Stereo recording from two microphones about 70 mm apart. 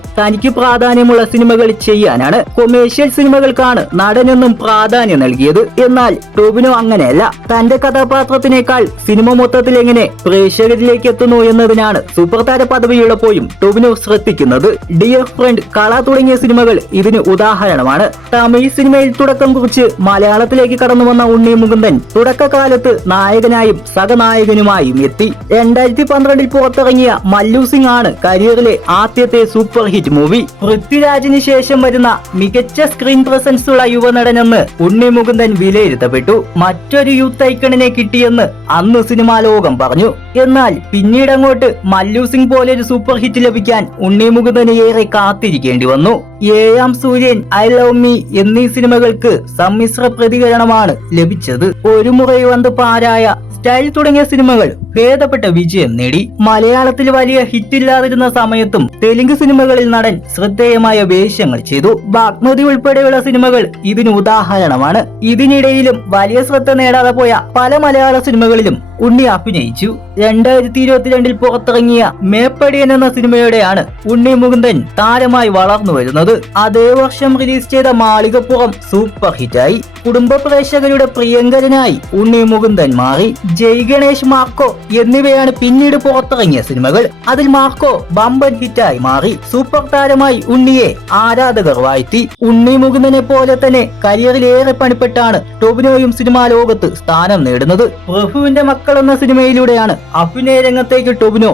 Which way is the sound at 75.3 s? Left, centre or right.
Centre.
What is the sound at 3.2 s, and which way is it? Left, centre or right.
Speech, right.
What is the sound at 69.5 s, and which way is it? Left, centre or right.
A man's voice, left.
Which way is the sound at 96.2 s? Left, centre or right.
Left.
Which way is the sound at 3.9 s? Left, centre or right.
Right.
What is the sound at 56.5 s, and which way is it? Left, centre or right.
Speech, left.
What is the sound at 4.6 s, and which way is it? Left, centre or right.
Speech, centre.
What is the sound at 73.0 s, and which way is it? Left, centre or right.
Speech, left.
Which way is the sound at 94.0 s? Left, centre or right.
Left.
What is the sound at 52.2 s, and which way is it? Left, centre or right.
A man's voice, left.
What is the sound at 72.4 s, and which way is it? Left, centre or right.
A man's voice, centre.